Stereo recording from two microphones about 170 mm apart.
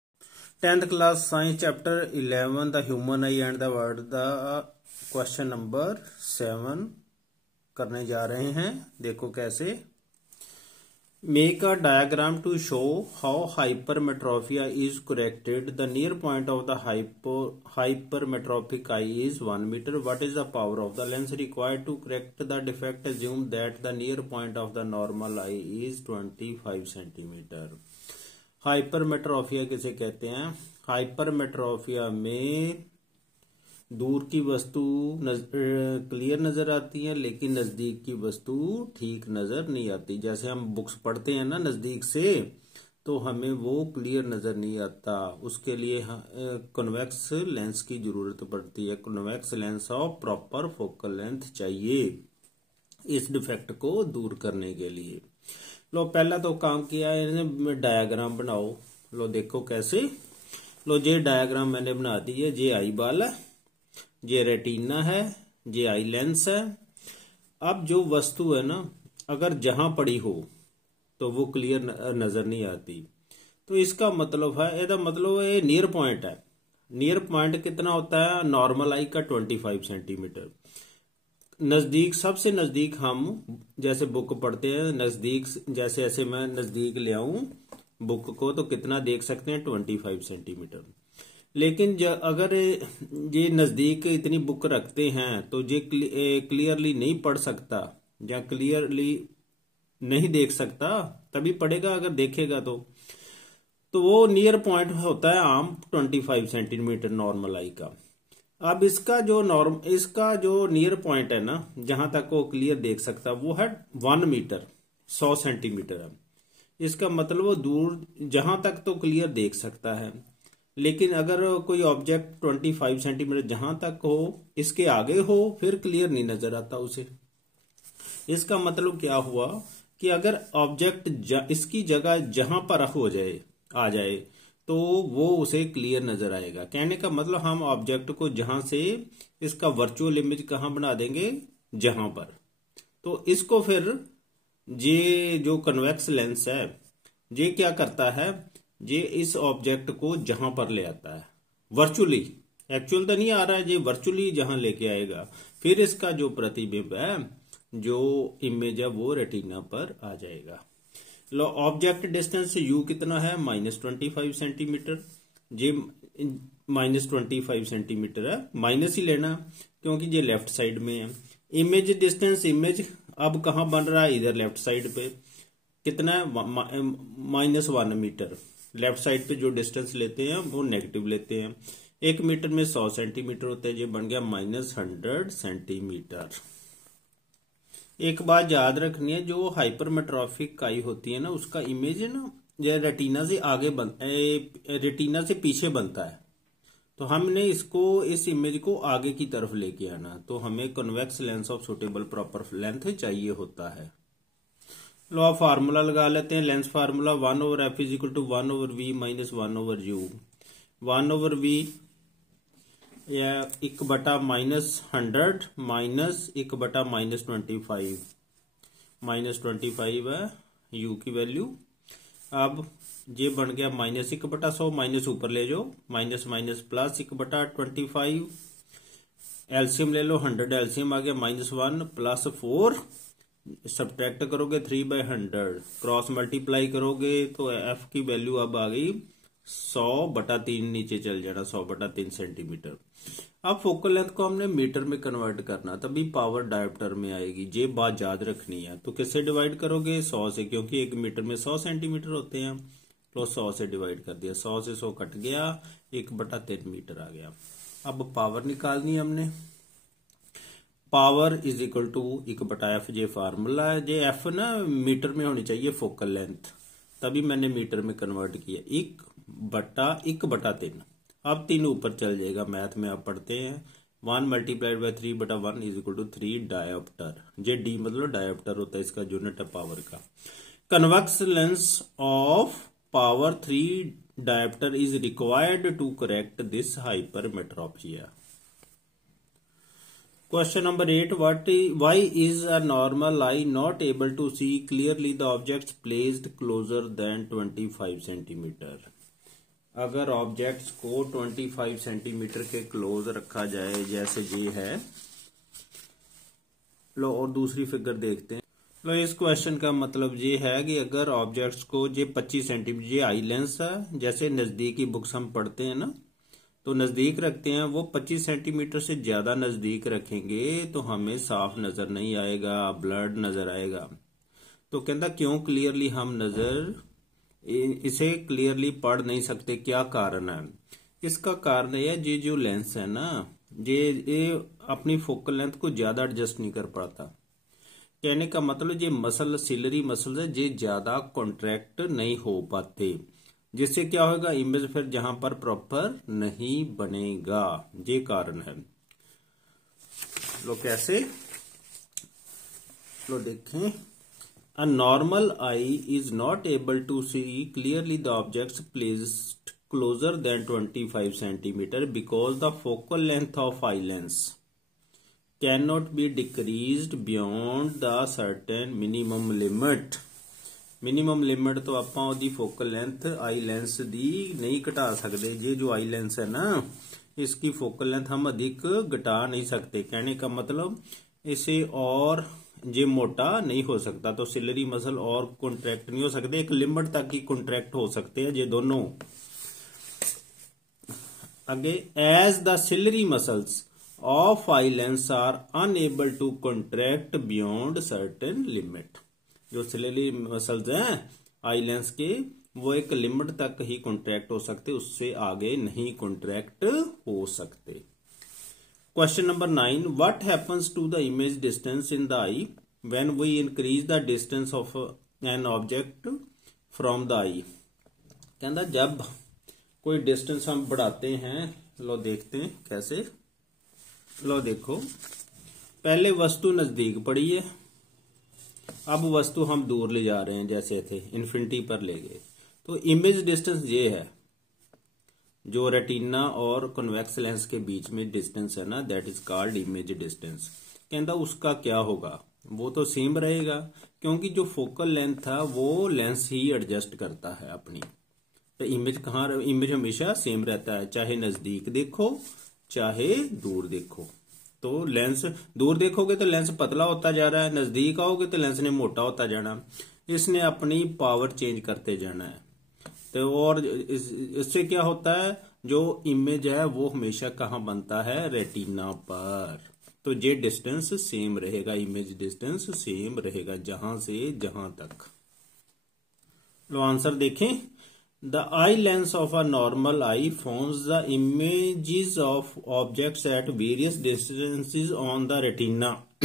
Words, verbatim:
Tenth class science chapter eleven the human I and the world the question number seven करने जा रहे हैं। देखो कैसे। Make a diagram to show how hypermetropia is corrected. The near point of the hypermetropic I is one metre. What is the power of the lens required to correct the defect? Assume that the near point of the normal I is twenty five centimetre. Hypermetropia किसे कहते हैं? Hypermetropia में दूर की वस्तु नज, clear नजर आती है लेकिन नजदीक की वस्तु ठीक नजर नहीं आती। जैसे हम बुक्स पढ़ते हैं ना नजदीक से तो हमें वो क्लियर नजर नहीं आता। उसके लिए कन्वेक्स लेंस की जरूरत पड़ती है। Convex lens of proper focal length चाहिए इस डिफेक्ट को दूर करने के लिए। लो पहला तो काम किया है डायग्राम बनाओ। लो देखो कैसे। लो ये डायग्राम मैंने बना दी है। ये आई बाल है, ये रेटिना है, ये आई लेंस है। अब जो वस्तु है ना अगर जहां पड़ी हो तो वो क्लियर नजर नहीं आती तो इसका मतलब है ਇਹਦਾ मतलब ये नियर पॉइंट है। नियर पॉइंट कितना होता है? नॉर्मल आई का पच्चीस सेंटीमीटर। नजदीक सबसे नजदीक हम जैसे बुक पढ़ते हैं नजदीक जैसे ऐसे मैं नजदीक ले आऊं बुक को तो कितना देख सकते हैं? पच्चीस सेंटीमीटर। लेकिन अगर ये नजदीक इतनी बुक रखते हैं तो ये क्लियरली नहीं पढ़ सकता या क्लियरली नहीं देख सकता, तभी पढ़ेगा अगर देखेगा तो तो वो नियर पॉइंट होता है आम पच्चीस सेंटीमीटर नॉर्मल आई का। अब इसका जो नॉर्म इसका जो नियर पॉइंट है ना जहां तक वो क्लियर देख सकता वो है वन मीटर सौ सेंटीमीटर है। इसका मतलब वो दूर जहां तक तो क्लियर देख सकता है लेकिन अगर कोई ऑब्जेक्ट पच्चीस सेंटीमीटर जहां तक हो इसके आगे हो फिर क्लियर नहीं नजर आता उसे। इसका मतलब क्या हुआ कि अगर ऑब्जेक्ट इसकी जगह जहां पर हो जाए आ जाए तो वो उसे क्लियर नजर आएगा। कहने का मतलब हम ऑब्जेक्ट को जहां से इसका वर्चुअल इमेज कहां बना देंगे? जहां पर। तो इसको फिर ये जो कन्वेक्स लेंस है ये क्या करता है? ये इस ऑब्जेक्ट को जहां पर ले आता है वर्चुअली। एक्चुअल तो नहीं आ रहा है, ये वर्चुअली जहां लेके आएगा फिर इसका जो प्रतिबिंब है जो इमेज है वो रेटिना पर आ जाएगा। लो ऑब्जेक्ट डिस्टेंस यू कितना है? Minus twenty five centimetre. ये माइनस ट्वेंटी फाइव सेंटीमीटर है, माइनस ही लेना क्योंकि ये लेफ्ट साइड में है। इमेज डिस्टेंस इमेज अब कहां बन रहा है? इधर लेफ्ट साइड पे। कितना है? Minus one metre. Left side पे जो डिस्टेंस लेते हैं वो नेगेटिव लेते हैं। एक मीटर में सौ सेंटीमीटर होता है, ये बन गया माइनस हंड्रेड सेंटीमीटर। एक बात याद रखनी है, जो हाइपरमेट्रोपिक आई होती है ना उसका इमेज है ना ये रेटिना से आगे बन रेटिना से पीछे बनता है। तो हमने इसको इस इमेज को आगे की तरफ लेके आना तो हमें convex lens of suitable proper length चाहिए होता है। लो आप फार्मूला लगा लेते हैं। Lens formula one over F is equal to one over we minus one over you. One over we या एक बटा माइनस हंड्रेड माइनस एक बटा minus twenty five minus twenty five है यू की वैल्यू। अब ये बन गया माइनस एक बटा सौ, माइनस ऊपर ले जाओ, माइनस माइनस प्लस एक बटा ट्वेंटी फाइव। एलसीएम ले लो, हंड्रेड एलसीएम आ गया minus one plus four. Subtract करोगे three by hundred, cross multiply करोगे तो एफ की वैल्यू अब आ गई सौ बटा तीन, नीचे चल जाना सौ बटा तीन सेंटीमीटर। अब फोकल लेंथ को हमने मीटर में कन्वर्ट करना तभी पावर डायोप्टर में आएगी। ये बात याद रखनी है। तो किससे डिवाइड करोगे? सौ से, क्योंकि एक मीटर में सौ सेंटीमीटर होते हैं तो सौ से डिवाइड कर दिया। सौ से सौ कट गया, एक बटा तीन मीटर आ गया। अब पावर निकालनी है हमने। पावर इज इक्वल टू एक बटा एफ जे फार्मूला है। जे एफ ना मीटर में होनी चाहिए फोकल लेंथ, तभी मैंने मीटर में कन्वर्ट किया। एक बटा एक बटा तीन, अब तीन ऊपर चल जाएगा, मैथ में आप पढ़ते हैं। वन मल्टीप्लाइड बाय थ्री बटा one is equal to three dioptre. J D मतलब डायोप्टर होता है, इसका यूनिट है पावर का। Convex lens of power three dioptre is required to correct this hypermetropia. Question number eight. What is, why is a normal eye not able to see clearly the objects placed closer than twenty-five centimeter? अगर objects को पच्चीस centimetre के close रखा जाए, जैसे ये है, लो और दूसरी फिगर देखते हैं। लो इस क्वेश्चन का मतलब ये है कि अगर ऑब्जेक्ट्स को ये पच्चीस सेंटीमीटर, ये आई लेंस है, जैसे नजदीकी बुक्स हम पढ़ते हैं ना, तो नजदीक रखते हैं, वो पच्चीस सेंटीमीटर से ज्यादा नजदीक रखेंगे तो हमें साफ नजर नहीं आएगा, ब्लड नजर आएगा। तो कहता क्यों क्लियरली हम नजर इसे क्लियरली पढ़ नहीं सकते, क्या कारण है? इसका कारण है ये जो लेंस है ना, ये ये अपनी फोकल लेंथ को ज्यादा एडजस्ट नहीं कर पाता। कहने का मतलब ये मसल सिलरी मसल है, ये ज्यादा कॉन्ट्रैक्ट नहीं हो पाते, जिससे क्या होगा, इमेज फिर जहां पर प्रॉपर नहीं बनेगा, ये कारण है। लो कैसे, लो देखें। A normal I is not able to see clearly the objects placed closure then पच्चीस centimetre because the focal length of eye lens can not be decreased beyond the certain minimum limit. Minimum limit तो ਆਪਾਂ ਉਹਦੀ focal length eye lens दी नहीं घटा सकते। ये जो eye lens है ना, इसकी फोकल लेंथ हम अधिक घटा नहीं सकते। कहने का मतलब इसे और ये मोटा नहीं हो सकता, तो सिलरी मसल और कॉन्ट्रैक्ट नहीं हो सकते, एक लिमिट तक ही कॉन्ट्रैक्ट हो सकते हैं ये दोनों। आगे, as the ciliary muscles of eye lens are unable to contract beyond certain limit. जो सिलरी मसल्स हैं आई लेंस के, वो एक लिमिट तक ही कॉन्ट्रैक्ट हो सकते, उससे आगे नहीं कॉन्ट्रैक्ट हो सकते। Question number nine. What happens to the image distance in the I when we increase the distance of an object from the आई? कहता जब कोई डिस्टेंस हम बढ़ाते हैं, लो देखते हैं कैसे। लो देखो, पहले वस्तु नजदीक पड़ी है, अब वस्तु हम दूर ले जा रहे हैं, जैसे थे इन्फिनिटी पर ले गए, तो इमेज डिस्टेंस ये है जो रेटिना और कन्वेक्स लेंस के बीच में डिस्टेंस है ना, that is called image distance. कहता उसका क्या होगा? वो तो सेम रहेगा, क्योंकि जो फोकल लेंथ था वो लेंस ही एडजस्ट करता है अपनी। तो इमेज कहाँ, इमेज हमेशा सेम रहता है, चाहे नजदीक देखो चाहे दूर देखो। तो लेंस दूर देखोगे तो लेंस पतला होता जा रहा है, नजदीक आओगे तो लेंस ने मोटा होता जाना, इसने अपनी पावर चेंज करते जाना है। तो और इस, इससे क्या होता है, जो इमेज है वो हमेशा कहाँ बनता है? रेटिना पर। तो ये डिस्टेंस सेम रहेगा, इमेज डिस्टेंस सेम रहेगा जहां से जहां तक। लो आंसर देखें। The eye lens of a normal eye forms the images of objects at various distances on the retina.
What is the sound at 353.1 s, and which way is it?
Speech, 25° left (ahead or behind).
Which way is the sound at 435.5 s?
35° left (ahead or behind).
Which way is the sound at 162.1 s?
45° left (ahead or behind).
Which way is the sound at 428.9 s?
35° left (ahead or behind).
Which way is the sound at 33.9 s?
35° left (ahead or behind).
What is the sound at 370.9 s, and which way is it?
A man's voice, 30° left (ahead or behind).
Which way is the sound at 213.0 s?
35° left (ahead or behind).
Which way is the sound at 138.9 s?
40° left (ahead or behind).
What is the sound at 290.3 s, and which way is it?
Speech, 35° left (ahead or behind).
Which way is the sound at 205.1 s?
40° left (ahead or behind).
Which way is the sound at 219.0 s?
30° left (ahead or behind).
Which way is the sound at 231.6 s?
35° left (ahead or behind).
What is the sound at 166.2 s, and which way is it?
Speech, 40° left (ahead or behind).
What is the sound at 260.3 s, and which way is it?
Speech, 35° left (ahead or behind).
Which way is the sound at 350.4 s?
15° left (ahead or behind).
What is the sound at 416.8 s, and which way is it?
Speech, 35° left (ahead or behind).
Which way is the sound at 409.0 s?
35° left (ahead or behind).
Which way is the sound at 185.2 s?
35° left (ahead or behind).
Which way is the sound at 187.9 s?
35° left (ahead or behind).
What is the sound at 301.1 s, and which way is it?
Speech, 30° left (ahead or behind).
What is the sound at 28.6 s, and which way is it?
Speech, 30° left (ahead or behind).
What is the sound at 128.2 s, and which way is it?
Speech, 45° left (ahead or behind).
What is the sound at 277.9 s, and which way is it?
Speech, 30° left (ahead or behind).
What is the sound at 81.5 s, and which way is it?
Speech, 40° left (ahead or behind).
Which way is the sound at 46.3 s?
30° left (ahead or behind).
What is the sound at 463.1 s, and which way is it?
A man's voice, 35° left (ahead or behind).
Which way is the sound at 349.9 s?
40° left (ahead or behind).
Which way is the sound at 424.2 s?
30° left (ahead or behind).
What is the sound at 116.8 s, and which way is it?
Speech, 40° left (ahead or behind).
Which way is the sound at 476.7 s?
30° left (ahead or behind).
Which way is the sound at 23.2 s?
30° left (ahead or behind).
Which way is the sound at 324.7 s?
35° left (ahead or behind).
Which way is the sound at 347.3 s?
35° left (ahead or behind).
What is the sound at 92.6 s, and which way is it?
Speech, 35° left (ahead or behind).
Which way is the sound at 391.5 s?
30° left (ahead or behind).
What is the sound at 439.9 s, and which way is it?
Speech, 35° left (ahead or behind).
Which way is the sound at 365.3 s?
35° left (ahead or behind).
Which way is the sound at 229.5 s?
35° left (ahead or behind).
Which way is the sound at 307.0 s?
25° left (ahead or behind).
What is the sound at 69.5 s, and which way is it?
Speech, 40° left (ahead or behind).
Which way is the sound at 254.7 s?
35° left (ahead or behind).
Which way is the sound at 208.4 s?
40° left (ahead or behind).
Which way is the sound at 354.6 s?
35° left (ahead or behind).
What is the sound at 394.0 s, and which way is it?
A man's voice, 35° left (ahead or behind).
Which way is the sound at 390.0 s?
70° left (ahead or behind).